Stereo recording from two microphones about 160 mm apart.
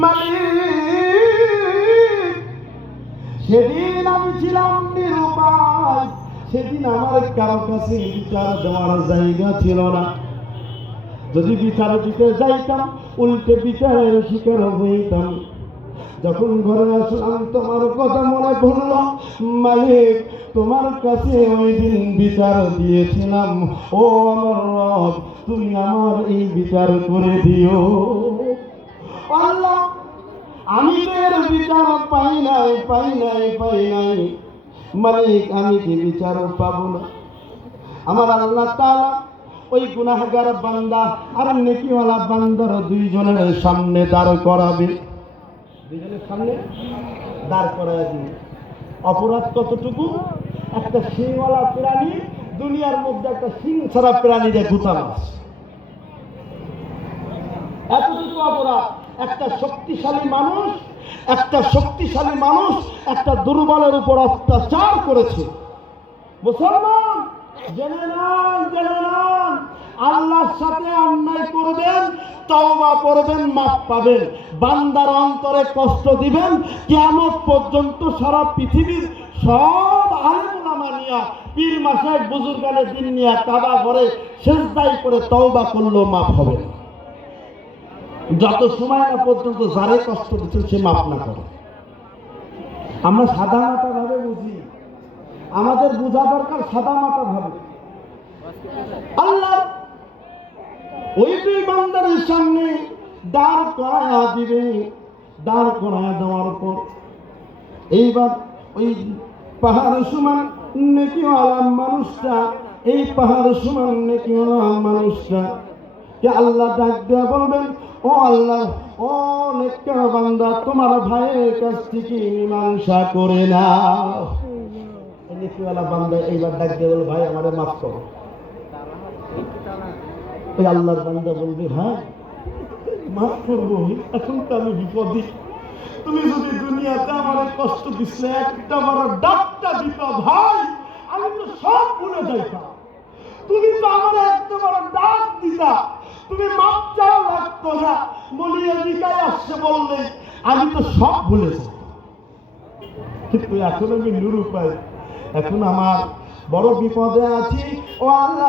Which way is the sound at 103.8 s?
35° right (ahead or behind).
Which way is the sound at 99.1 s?
30° right (ahead or behind).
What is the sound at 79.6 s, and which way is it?
Speech, 5° left (ahead or behind).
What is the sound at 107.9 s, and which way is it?
A man's voice, 30° right (ahead or behind).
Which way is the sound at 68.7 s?
35° right (ahead or behind).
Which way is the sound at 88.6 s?
30° right (ahead or behind).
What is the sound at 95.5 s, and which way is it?
A man's voice, 30° right (ahead or behind).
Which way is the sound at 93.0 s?
30° right (ahead or behind).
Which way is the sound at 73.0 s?
30° right (ahead or behind).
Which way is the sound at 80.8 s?
35° right (ahead or behind).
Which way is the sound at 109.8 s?
35° right (ahead or behind).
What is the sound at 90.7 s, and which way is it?
A man's voice, 30° right (ahead or behind).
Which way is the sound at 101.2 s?
35° right (ahead or behind).